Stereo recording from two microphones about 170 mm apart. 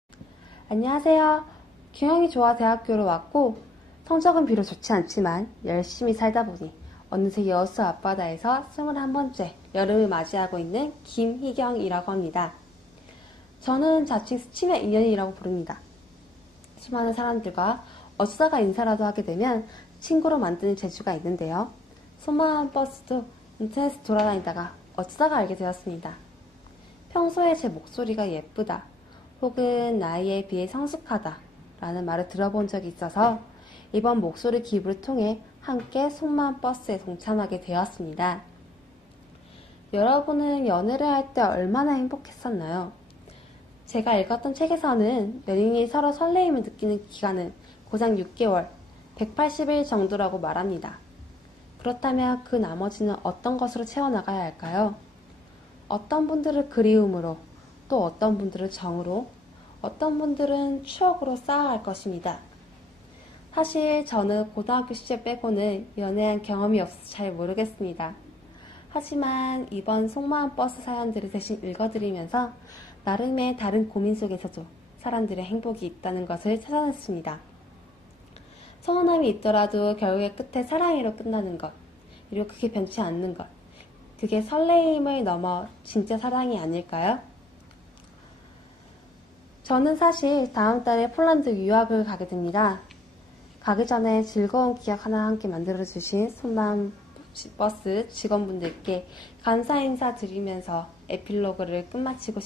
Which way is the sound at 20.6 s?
25° left (ahead or behind).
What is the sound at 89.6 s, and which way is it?
A woman's voice, 30° left (ahead or behind).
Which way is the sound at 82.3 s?
35° left (ahead or behind).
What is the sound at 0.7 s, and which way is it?
A woman's voice, 25° left (ahead or behind).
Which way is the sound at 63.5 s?
30° left (ahead or behind).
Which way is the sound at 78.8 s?
35° left (ahead or behind).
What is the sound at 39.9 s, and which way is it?
A woman's voice, 30° left (ahead or behind).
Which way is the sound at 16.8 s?
35° left (ahead or behind).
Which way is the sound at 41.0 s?
25° left (ahead or behind).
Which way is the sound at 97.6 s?
30° left (ahead or behind).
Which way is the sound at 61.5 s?
30° left (ahead or behind).